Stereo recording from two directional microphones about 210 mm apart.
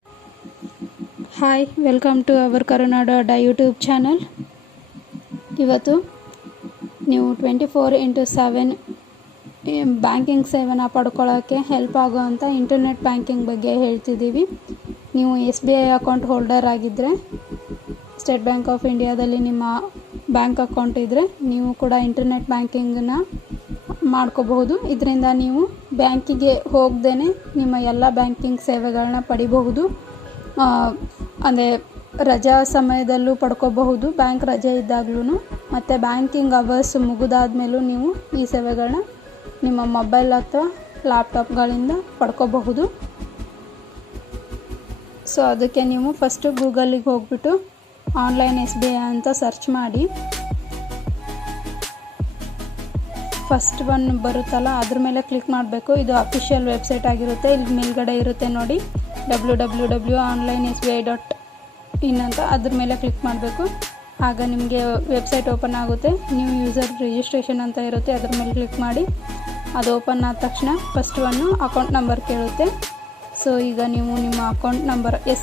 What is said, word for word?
Hi welcome to our ಕರುನಾಡ ಅಡ್ಡ YouTube channel. ಇವತ್ತು ನೀವು twenty four into seven banking ಸೇವೆನ ಪಡ್ಕೊಳ್ಳೋಕ್ಕೆ help ಆಗೋವಂಥ internet banking ಬಗ್ಗೆ ಹೇಳ್ತಿದ್ದೀವಿ. ನೀವು S B I account holder ಆಗಿದ್ದರೆ, state bank of ಇಂಡಿಯಾದಲ್ಲಿ ನಿಮ್ಮ ಬ್ಯಾಂಕ್ ಅಕೌಂಟ್ ಇದ್ದರೆ ನೀವು ಕೂಡ ಇಂಟರ್ನೆಟ್ ಬ್ಯಾಂಕಿಂಗನ್ನು ಮಾಡ್ಕೋಬಹುದು. ಇದರಿಂದ ನೀವು ಬ್ಯಾಂಕಿಗೆ ಹೋಗದೇ ನಿಮ್ಮ ಎಲ್ಲ ಬ್ಯಾಂಕಿಂಗ್ ಸೇವೆಗಳನ್ನ ಪಡಿಬಹುದು. ಅಂದರೆ ರಜಾ ಸಮಯದಲ್ಲೂ ಪಡ್ಕೋಬಹುದು, ಬ್ಯಾಂಕ್ ರಜೆ ಇದ್ದಾಗ್ಲೂ, ಮತ್ತು ಬ್ಯಾಂಕಿಂಗ್ ಅವರ್ಸ್ ಮುಗಿದಾದ ಮೇಲೂ ನೀವು ಈ ಸೇವೆಗಳನ್ನ ನಿಮ್ಮ ಮೊಬೈಲ್ ಅಥವಾ ಲ್ಯಾಪ್ಟಾಪ್ಗಳಿಂದ ಪಡ್ಕೋಬಹುದು. ಸೊ ಅದಕ್ಕೆ ನೀವು ಫಸ್ಟು ಗೂಗಲಿಗೆ ಹೋಗ್ಬಿಟ್ಟು ಆನ್ಲೈನ್ ಎಸ್ ಬಿ ಐ ಅಂತ ಸರ್ಚ್ ಮಾಡಿ. ಫಸ್ಟ್ ಒನ್ ಬರುತ್ತಲ್ಲ ಅದ್ರ ಮೇಲೆ ಕ್ಲಿಕ್ ಮಾಡಬೇಕು. ಇದು ಅಫಿಷಿಯಲ್ ವೆಬ್ಸೈಟ್ ಆಗಿರುತ್ತೆ. ಇಲ್ಲಿ ಮೇಲ್ಗಡೆ ಇರುತ್ತೆ ನೋಡಿ, W W W online S B I dot in ಅಂತ, ಅದ್ರ ಮೇಲೆ ಕ್ಲಿಕ್ ಮಾಡಬೇಕು. ಆಗ ನಿಮಗೆ ವೆಬ್ಸೈಟ್ ಓಪನ್ ಆಗುತ್ತೆ. ನ್ಯೂ ಯೂಸರ್ ರಿಜಿಸ್ಟ್ರೇಷನ್ ಅಂತ ಇರುತ್ತೆ, ಅದ್ರ ಮೇಲೆ ಕ್ಲಿಕ್ ಮಾಡಿ. ಅದು ಓಪನ್ ಆದ ತಕ್ಷಣ ಫಸ್ಟ್ ಒನ್ನು ಅಕೌಂಟ್ ನಂಬರ್ ಕೇಳುತ್ತೆ. ಸೊ ಈಗ ನೀವು ನಿಮ್ಮ ಅಕೌಂಟ್ ನಂಬರ್ ಎಸ್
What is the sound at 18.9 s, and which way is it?
A woman's voice, 20° left (ahead or behind).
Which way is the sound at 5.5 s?
25° left (ahead or behind).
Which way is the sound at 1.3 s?
35° left (ahead or behind).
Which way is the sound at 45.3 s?
15° left (ahead or behind).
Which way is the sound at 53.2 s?
10° left (ahead or behind).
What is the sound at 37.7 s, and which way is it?
A woman's voice, 15° left (ahead or behind).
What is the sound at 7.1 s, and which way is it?
A woman's voice, 25° left (ahead or behind).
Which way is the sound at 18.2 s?
20° left (ahead or behind).